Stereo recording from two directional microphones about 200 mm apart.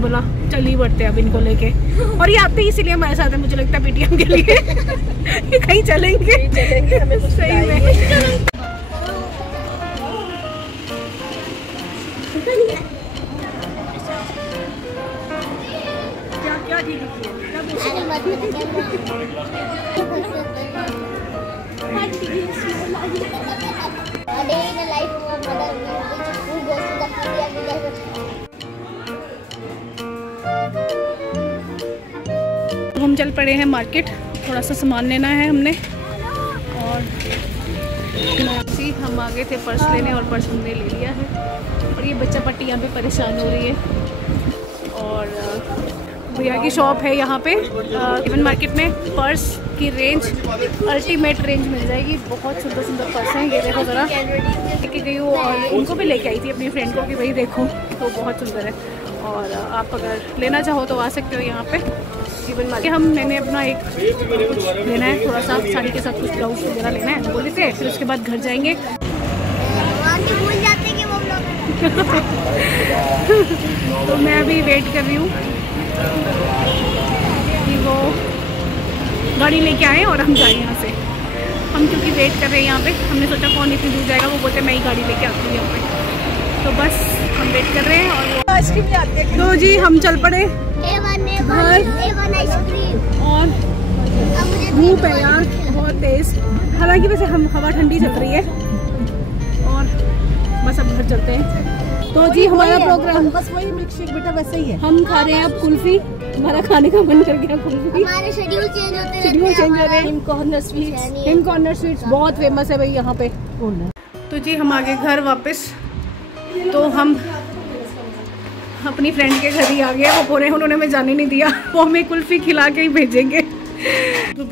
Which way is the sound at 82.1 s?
5° right (ahead or behind).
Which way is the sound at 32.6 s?
Centre (ahead or behind).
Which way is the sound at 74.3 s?
5° right (ahead or behind).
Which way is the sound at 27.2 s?
Centre (ahead or behind).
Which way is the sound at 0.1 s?
10° right (ahead or behind).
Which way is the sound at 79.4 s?
5° right (ahead or behind).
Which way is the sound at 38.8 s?
Centre (ahead or behind).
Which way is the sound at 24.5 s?
Centre (ahead or behind).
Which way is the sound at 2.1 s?
10° right (ahead or behind).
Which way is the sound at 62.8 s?
5° right (ahead or behind).